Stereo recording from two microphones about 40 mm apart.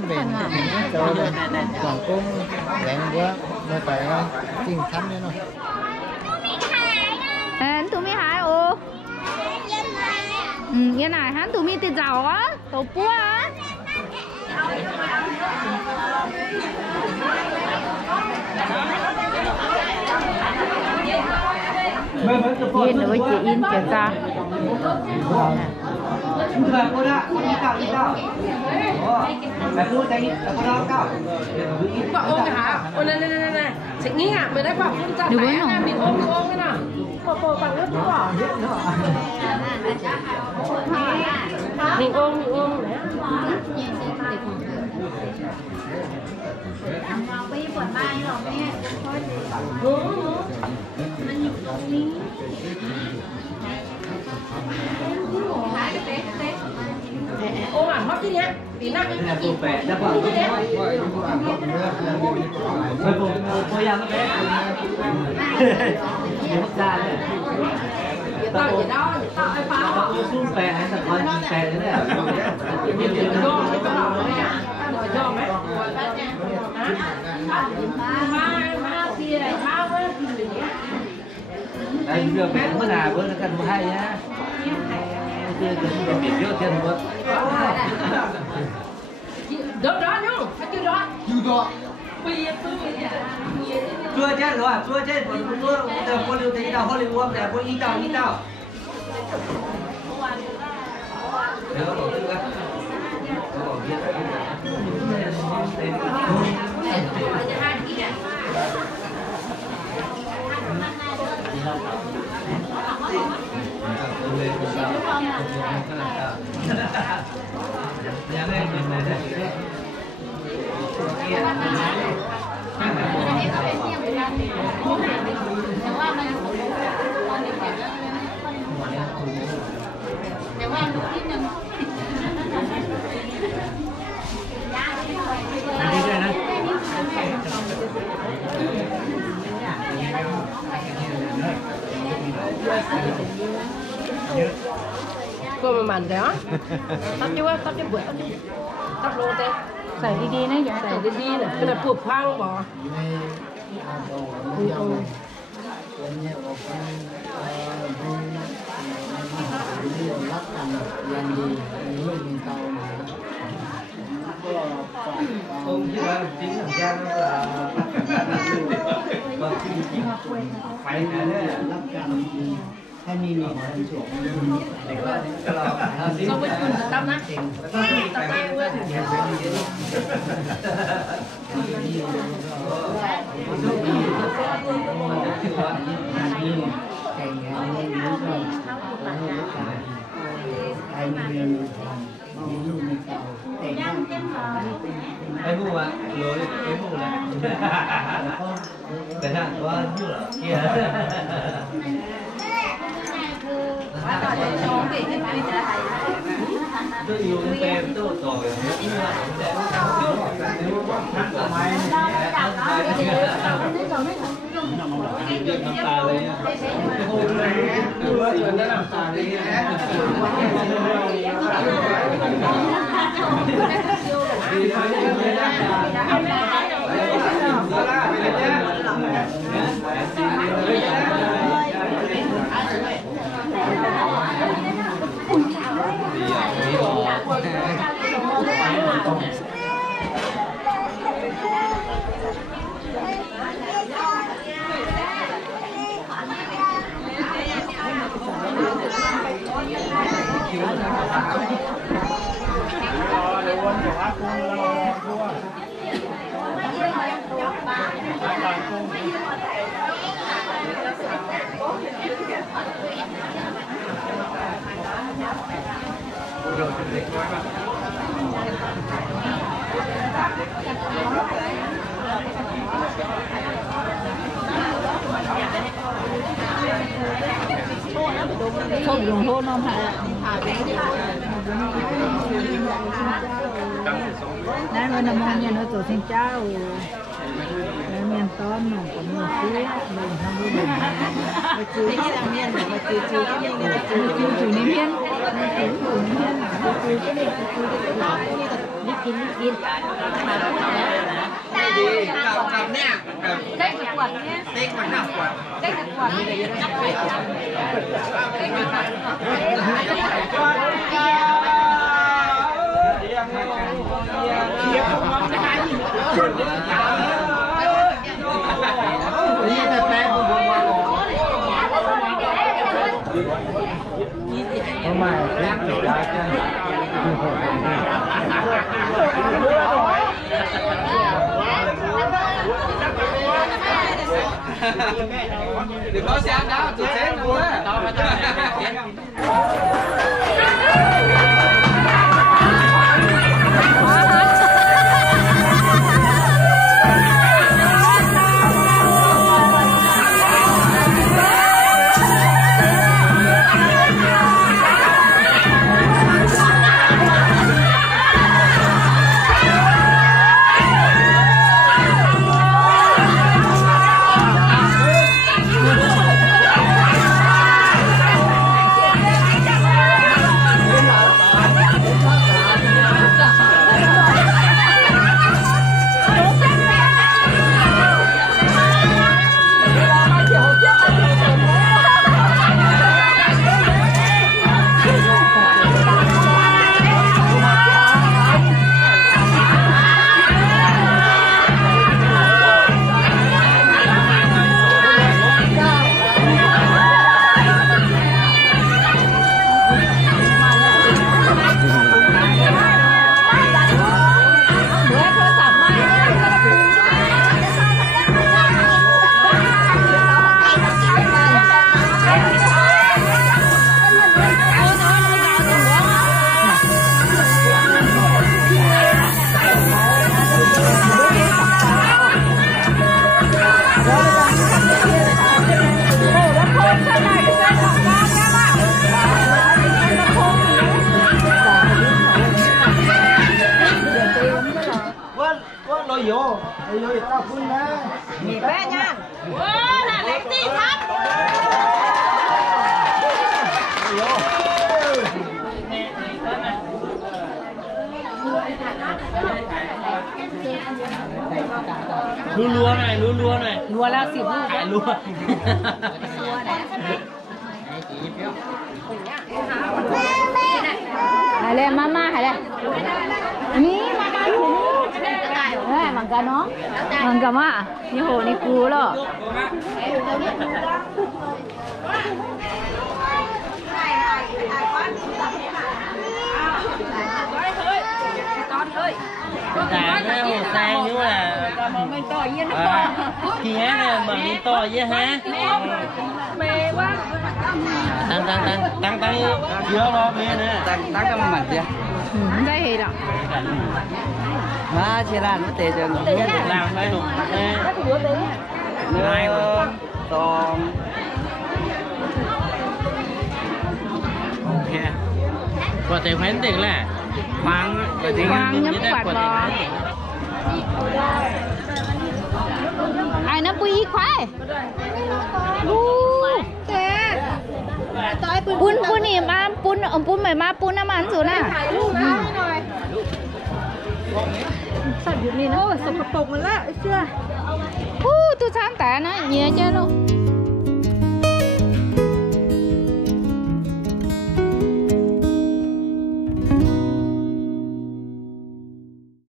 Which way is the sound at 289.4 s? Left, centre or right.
Right.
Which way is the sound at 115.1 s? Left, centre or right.
Centre.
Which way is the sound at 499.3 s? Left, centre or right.
Right.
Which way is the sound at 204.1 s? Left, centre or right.
Right.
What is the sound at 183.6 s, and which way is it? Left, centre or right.
A man's voice, centre.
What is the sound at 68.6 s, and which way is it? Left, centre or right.
A woman's voice, centre.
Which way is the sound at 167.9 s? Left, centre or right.
Centre.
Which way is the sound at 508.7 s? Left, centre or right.
Right.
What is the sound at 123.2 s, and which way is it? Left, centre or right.
Chatter, centre.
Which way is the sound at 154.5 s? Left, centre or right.
Centre.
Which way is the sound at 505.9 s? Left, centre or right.
Right.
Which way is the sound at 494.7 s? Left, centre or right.
Right.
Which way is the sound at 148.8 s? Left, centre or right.
Right.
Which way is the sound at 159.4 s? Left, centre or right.
Centre.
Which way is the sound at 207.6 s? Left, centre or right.
Right.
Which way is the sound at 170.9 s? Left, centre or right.
Right.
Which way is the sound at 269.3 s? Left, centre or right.
Centre.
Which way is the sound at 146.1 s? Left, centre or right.
Centre.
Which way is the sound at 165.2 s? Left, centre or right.
Centre.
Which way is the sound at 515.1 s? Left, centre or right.
Centre.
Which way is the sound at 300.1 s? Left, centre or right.
Centre.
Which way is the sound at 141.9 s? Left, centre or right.
Centre.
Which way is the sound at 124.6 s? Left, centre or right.
Right.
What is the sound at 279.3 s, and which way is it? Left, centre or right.
Speech, centre.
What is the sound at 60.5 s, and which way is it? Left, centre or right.
Speech, right.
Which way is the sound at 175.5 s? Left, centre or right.
Centre.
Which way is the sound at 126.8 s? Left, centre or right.
Right.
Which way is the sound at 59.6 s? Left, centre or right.
Centre.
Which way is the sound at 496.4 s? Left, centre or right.
Centre.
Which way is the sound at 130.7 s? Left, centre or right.
Centre.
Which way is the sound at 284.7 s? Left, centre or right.
Centre.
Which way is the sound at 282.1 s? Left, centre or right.
Centre.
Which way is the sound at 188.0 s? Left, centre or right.
Right.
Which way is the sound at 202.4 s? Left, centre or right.
Centre.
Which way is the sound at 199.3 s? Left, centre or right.
Right.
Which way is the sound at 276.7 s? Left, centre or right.
Right.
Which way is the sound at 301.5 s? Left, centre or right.
Centre.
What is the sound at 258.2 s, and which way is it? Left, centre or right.
Chatter, centre.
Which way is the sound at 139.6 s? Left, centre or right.
Centre.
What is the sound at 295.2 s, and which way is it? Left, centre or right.
Speech, right.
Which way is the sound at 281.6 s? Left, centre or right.
Right.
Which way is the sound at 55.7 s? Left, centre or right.
Centre.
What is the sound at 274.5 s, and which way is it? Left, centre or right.
Chatter, centre.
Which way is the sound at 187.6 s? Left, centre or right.
Centre.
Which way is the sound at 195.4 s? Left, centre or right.
Centre.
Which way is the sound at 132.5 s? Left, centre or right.
Centre.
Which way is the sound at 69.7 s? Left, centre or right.
Centre.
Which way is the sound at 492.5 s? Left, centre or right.
Left.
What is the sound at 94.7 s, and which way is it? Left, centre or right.
A man's voice, centre.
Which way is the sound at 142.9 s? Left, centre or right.
Right.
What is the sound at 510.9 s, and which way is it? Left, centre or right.
Speech, centre.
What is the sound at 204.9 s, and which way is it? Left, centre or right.
Chatter, centre.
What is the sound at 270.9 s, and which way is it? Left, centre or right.
Chatter, right.